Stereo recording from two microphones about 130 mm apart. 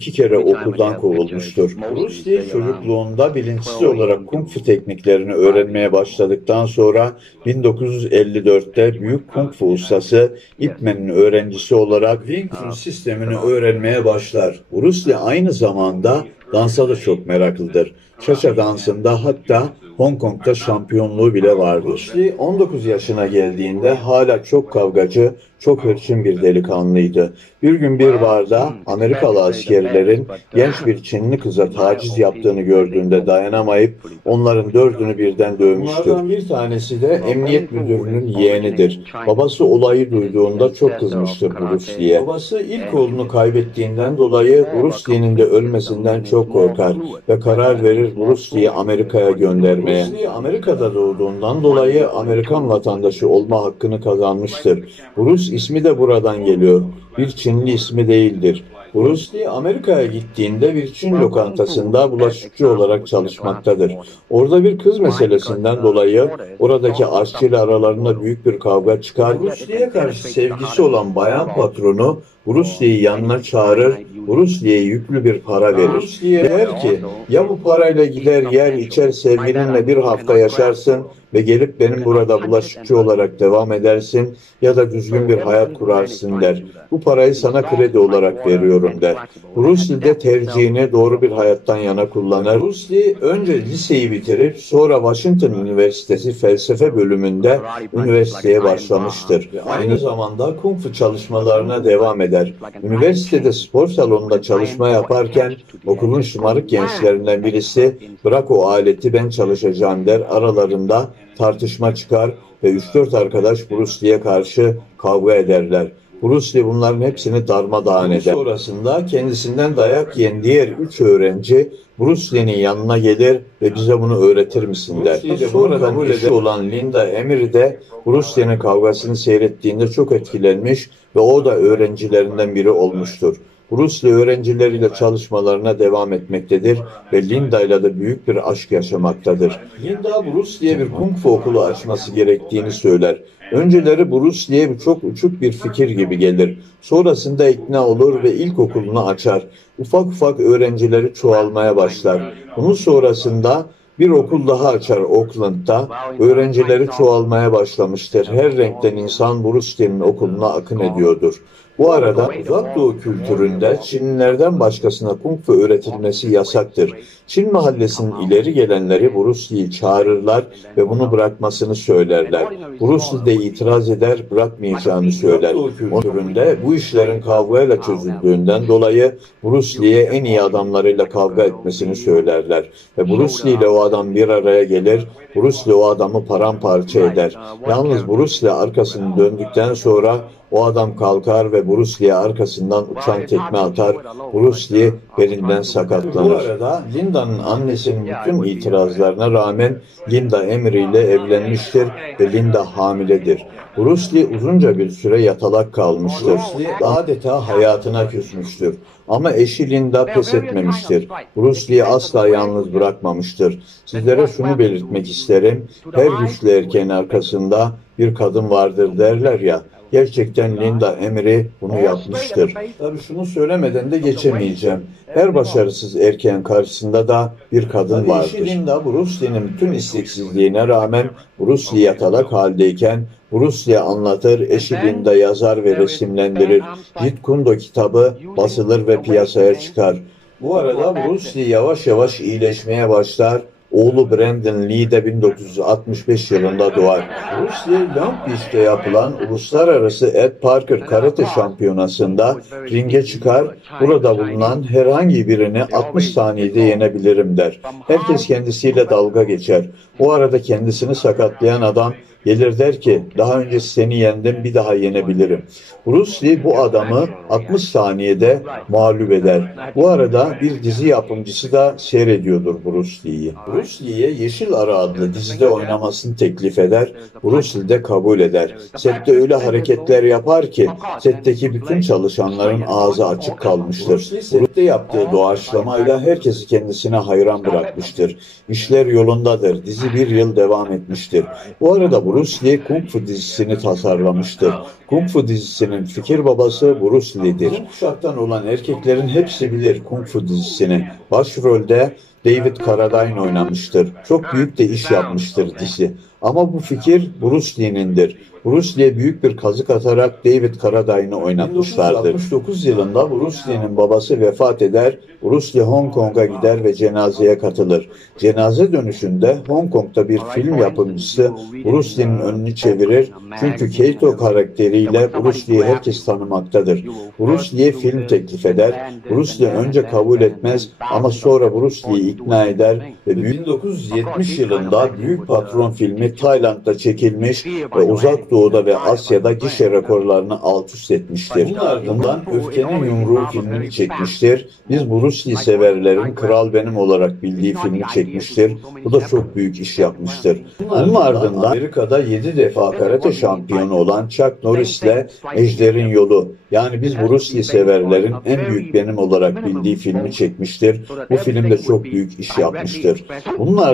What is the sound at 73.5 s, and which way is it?
A man's voice, 5° right (ahead or behind).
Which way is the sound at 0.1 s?
5° left (ahead or behind).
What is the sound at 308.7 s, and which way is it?
Speech, 30° left (ahead or behind).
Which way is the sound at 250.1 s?
5° left (ahead or behind).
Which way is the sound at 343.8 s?
10° left (ahead or behind).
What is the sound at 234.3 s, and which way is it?
A man's voice, centre (ahead or behind).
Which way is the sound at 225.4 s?
5° left (ahead or behind).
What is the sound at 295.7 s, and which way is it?
A man's voice, 5° left (ahead or behind).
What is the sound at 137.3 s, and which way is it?
A man's voice, 10° left (ahead or behind).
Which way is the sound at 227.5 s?
5° left (ahead or behind).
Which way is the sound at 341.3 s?
10° left (ahead or behind).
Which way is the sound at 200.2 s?
5° left (ahead or behind).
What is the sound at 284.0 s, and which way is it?
Speech, 55° right (ahead or behind).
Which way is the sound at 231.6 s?
5° left (ahead or behind).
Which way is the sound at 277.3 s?
5° left (ahead or behind).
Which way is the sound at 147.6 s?
5° left (ahead or behind).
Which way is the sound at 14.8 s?
5° left (ahead or behind).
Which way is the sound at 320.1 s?
5° left (ahead or behind).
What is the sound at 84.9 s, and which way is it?
A man's voice, 5° left (ahead or behind).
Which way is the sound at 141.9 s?
Centre (ahead or behind).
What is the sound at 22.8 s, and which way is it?
Speech, 10° left (ahead or behind).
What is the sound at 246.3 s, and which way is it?
A man's voice, centre (ahead or behind).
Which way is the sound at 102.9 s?
Centre (ahead or behind).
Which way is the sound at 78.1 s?
Centre (ahead or behind).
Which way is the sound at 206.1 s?
5° left (ahead or behind).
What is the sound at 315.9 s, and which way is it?
A man's voice, 5° left (ahead or behind).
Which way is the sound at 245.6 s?
35° left (ahead or behind).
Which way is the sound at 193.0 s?
Centre (ahead or behind).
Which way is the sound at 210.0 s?
5° left (ahead or behind).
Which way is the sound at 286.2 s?
55° right (ahead or behind).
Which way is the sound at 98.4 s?
Centre (ahead or behind).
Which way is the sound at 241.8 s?
35° left (ahead or behind).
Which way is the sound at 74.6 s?
20° left (ahead or behind).